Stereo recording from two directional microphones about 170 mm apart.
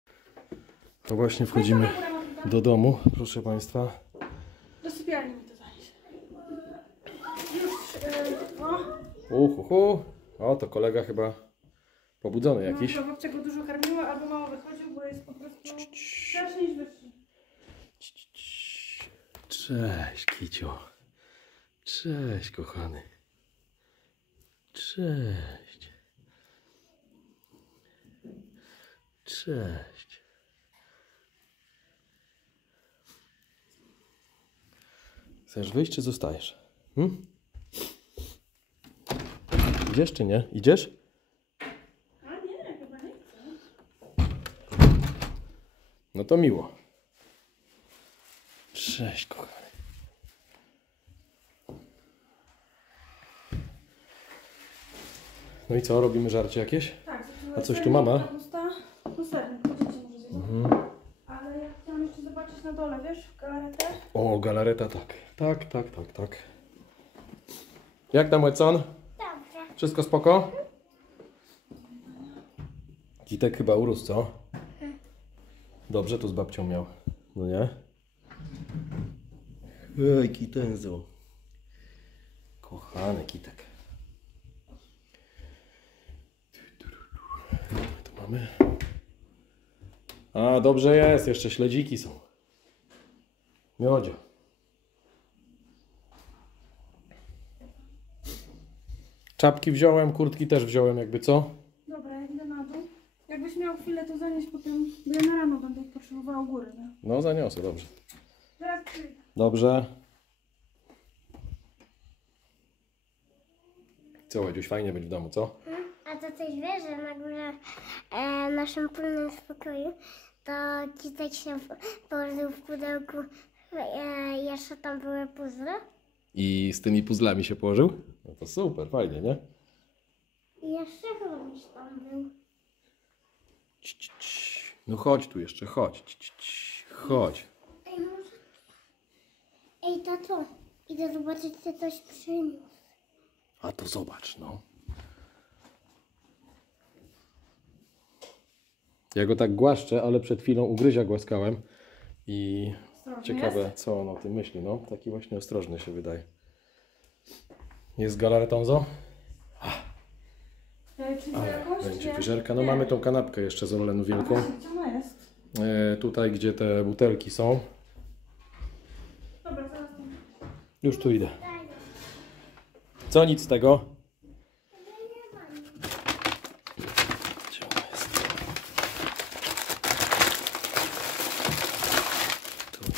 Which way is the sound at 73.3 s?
20° left (ahead or behind).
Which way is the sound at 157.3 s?
35° left (ahead or behind).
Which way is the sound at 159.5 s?
10° left (ahead or behind).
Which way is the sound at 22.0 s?
15° left (ahead or behind).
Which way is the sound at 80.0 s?
20° left (ahead or behind).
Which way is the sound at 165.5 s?
20° left (ahead or behind).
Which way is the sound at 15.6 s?
20° left (ahead or behind).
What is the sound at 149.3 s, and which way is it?
Speech, centre (ahead or behind).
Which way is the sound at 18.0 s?
20° left (ahead or behind).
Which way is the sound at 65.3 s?
40° left (ahead or behind).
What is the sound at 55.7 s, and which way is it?
Speech, 20° left (ahead or behind).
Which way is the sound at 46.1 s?
20° left (ahead or behind).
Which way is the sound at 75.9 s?
20° left (ahead or behind).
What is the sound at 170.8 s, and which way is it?
Speech, 30° left (ahead or behind).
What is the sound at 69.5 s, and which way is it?
Speech, 5° left (ahead or behind).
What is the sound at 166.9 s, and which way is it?
Speech, 15° left (ahead or behind).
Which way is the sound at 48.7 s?
35° left (ahead or behind).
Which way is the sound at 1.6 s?
50° left (ahead or behind).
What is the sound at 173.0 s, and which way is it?
Speech, 20° left (ahead or behind).